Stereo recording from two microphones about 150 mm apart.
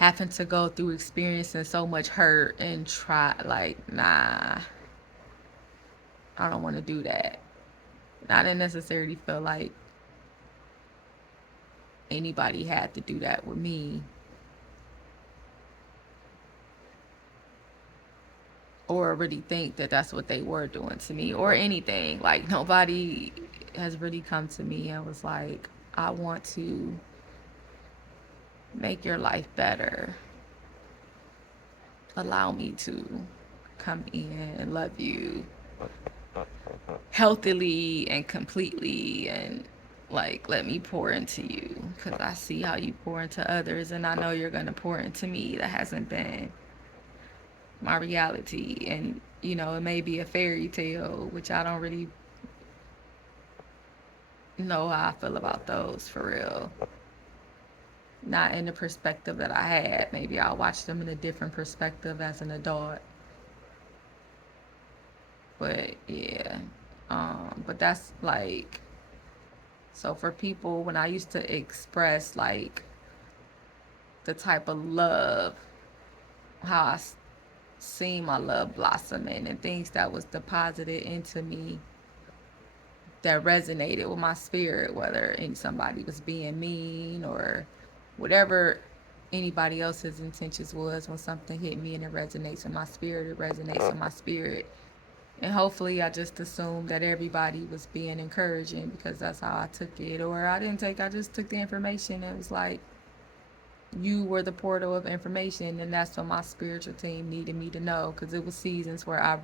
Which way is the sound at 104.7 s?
25° left (ahead or behind).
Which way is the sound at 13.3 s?
20° left (ahead or behind).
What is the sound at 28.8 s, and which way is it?
Speech, 15° left (ahead or behind).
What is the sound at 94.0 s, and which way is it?
Speech, 25° left (ahead or behind).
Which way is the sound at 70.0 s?
20° left (ahead or behind).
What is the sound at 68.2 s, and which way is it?
Speech, 20° left (ahead or behind).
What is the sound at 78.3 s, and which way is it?
Speech, 20° left (ahead or behind).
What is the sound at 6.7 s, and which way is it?
Speech, 20° left (ahead or behind).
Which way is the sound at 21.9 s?
15° left (ahead or behind).